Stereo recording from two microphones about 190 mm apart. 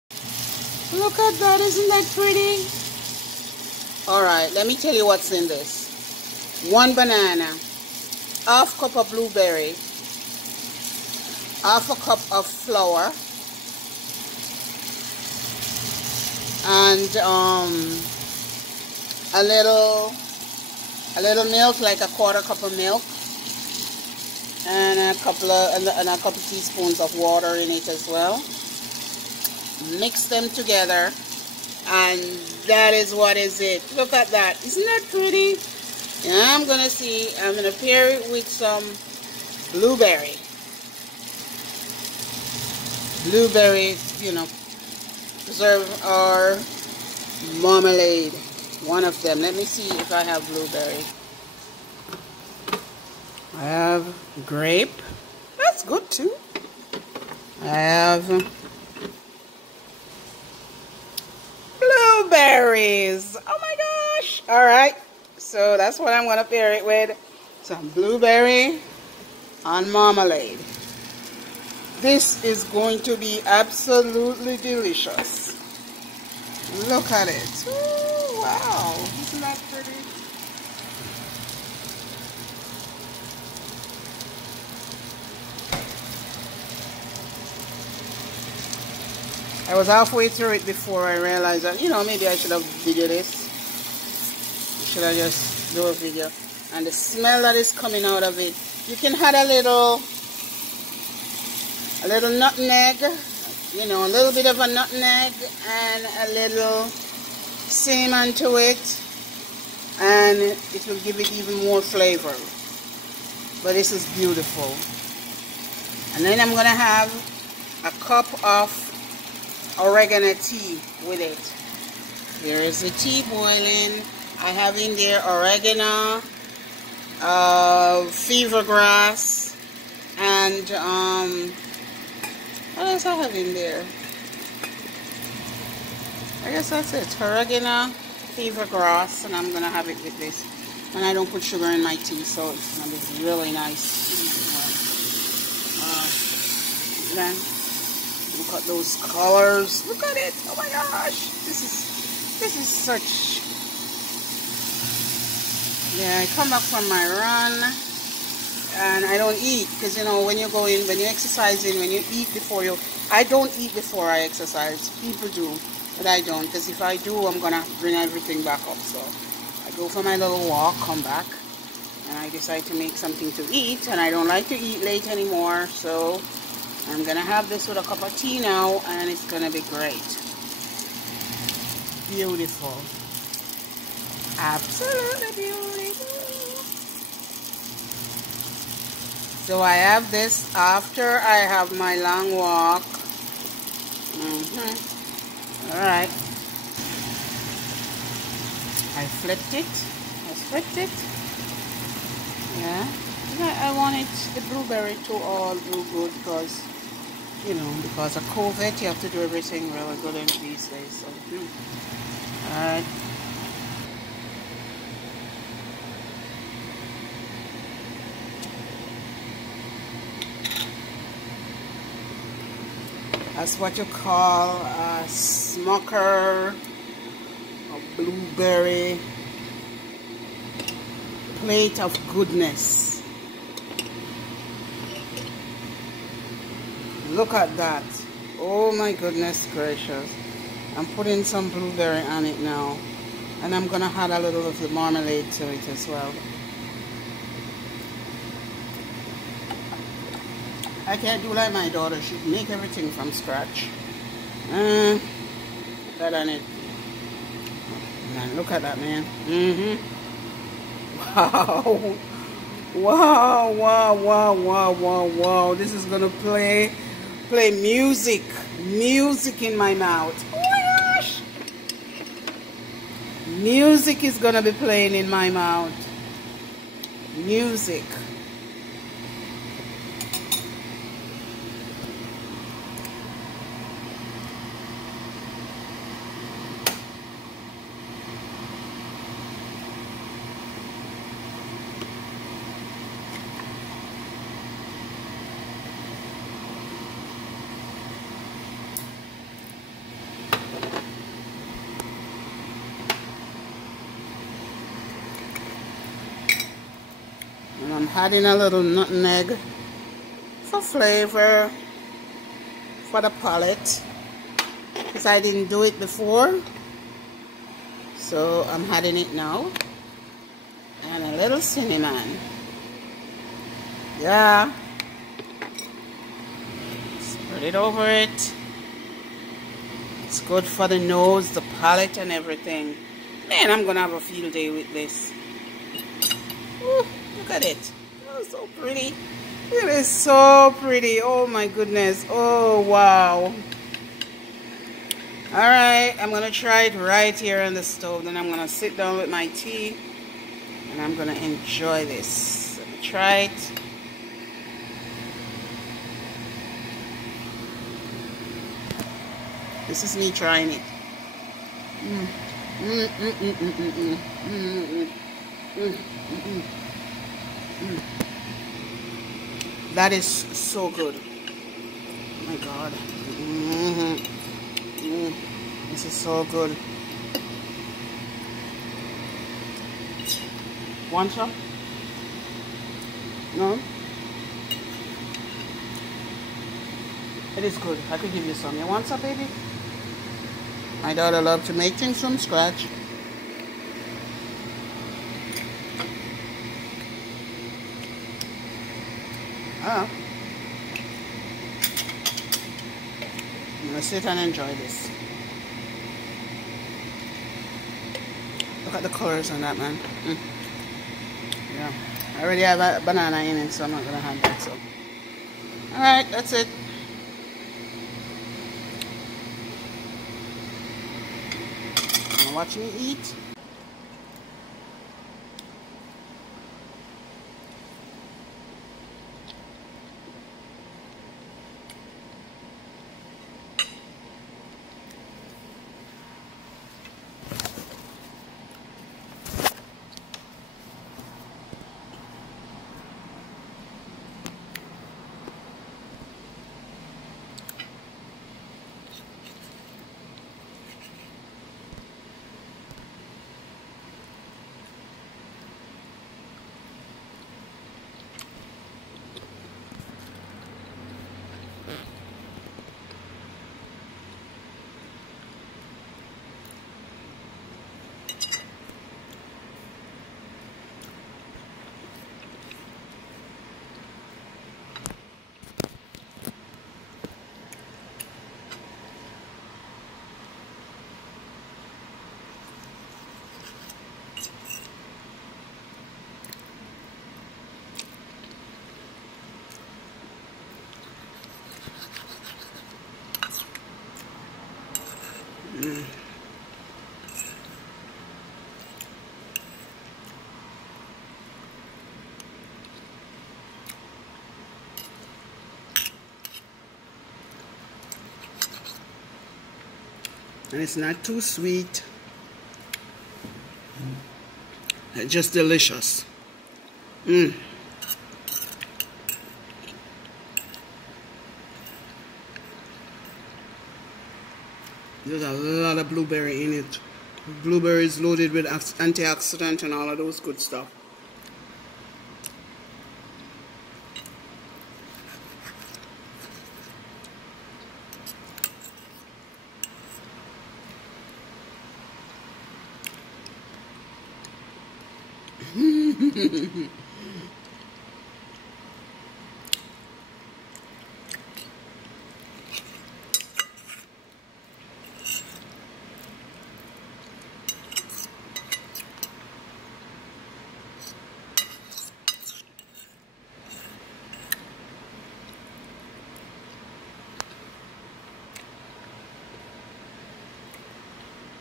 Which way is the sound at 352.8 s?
Centre (ahead or behind).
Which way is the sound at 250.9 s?
10° left (ahead or behind).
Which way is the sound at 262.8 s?
10° left (ahead or behind).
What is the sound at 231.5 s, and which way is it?
Speech, 10° left (ahead or behind).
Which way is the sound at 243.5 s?
5° left (ahead or behind).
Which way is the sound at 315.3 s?
15° left (ahead or behind).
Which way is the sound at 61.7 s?
Centre (ahead or behind).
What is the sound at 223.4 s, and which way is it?
Speech, 10° left (ahead or behind).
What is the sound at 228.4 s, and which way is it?
Speech, 15° left (ahead or behind).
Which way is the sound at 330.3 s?
Centre (ahead or behind).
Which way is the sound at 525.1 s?
Centre (ahead or behind).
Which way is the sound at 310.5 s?
15° left (ahead or behind).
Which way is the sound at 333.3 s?
5° left (ahead or behind).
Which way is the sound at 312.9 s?
15° left (ahead or behind).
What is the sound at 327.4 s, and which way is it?
Speech, centre (ahead or behind).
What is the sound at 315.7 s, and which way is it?
Speech, 20° left (ahead or behind).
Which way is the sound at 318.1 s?
20° left (ahead or behind).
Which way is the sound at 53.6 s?
10° left (ahead or behind).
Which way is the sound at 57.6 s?
5° left (ahead or behind).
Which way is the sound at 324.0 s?
15° left (ahead or behind).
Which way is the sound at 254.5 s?
10° left (ahead or behind).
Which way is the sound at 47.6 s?
20° left (ahead or behind).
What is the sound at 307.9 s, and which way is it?
Speech, 15° left (ahead or behind).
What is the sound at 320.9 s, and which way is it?
A woman's voice, 20° left (ahead or behind).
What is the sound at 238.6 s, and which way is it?
Speech, 5° left (ahead or behind).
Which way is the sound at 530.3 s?
10° right (ahead or behind).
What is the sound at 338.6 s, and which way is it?
Speech, 5° left (ahead or behind).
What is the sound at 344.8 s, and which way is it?
Speech, 5° left (ahead or behind).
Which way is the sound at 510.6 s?
Centre (ahead or behind).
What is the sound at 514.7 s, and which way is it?
Speech, centre (ahead or behind).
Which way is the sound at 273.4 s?
10° left (ahead or behind).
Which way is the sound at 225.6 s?
15° left (ahead or behind).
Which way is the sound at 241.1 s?
5° left (ahead or behind).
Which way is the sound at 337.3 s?
Centre (ahead or behind).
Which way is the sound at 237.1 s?
10° left (ahead or behind).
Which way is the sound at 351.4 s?
Centre (ahead or behind).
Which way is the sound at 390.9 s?
5° right (ahead or behind).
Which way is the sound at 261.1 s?
10° left (ahead or behind).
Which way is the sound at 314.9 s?
15° left (ahead or behind).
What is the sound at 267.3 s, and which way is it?
Speech, 5° left (ahead or behind).